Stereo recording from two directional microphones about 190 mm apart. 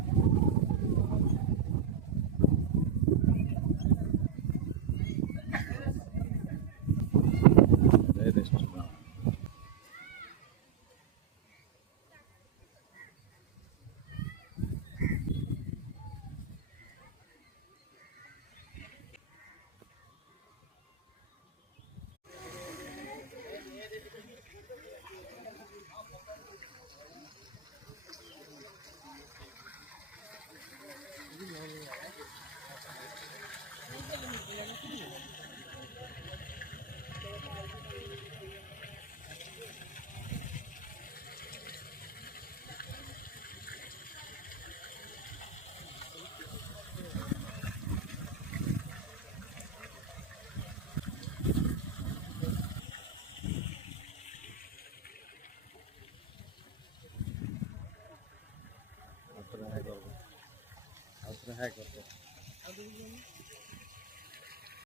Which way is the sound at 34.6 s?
40° left (ahead or behind).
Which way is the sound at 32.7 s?
5° left (ahead or behind).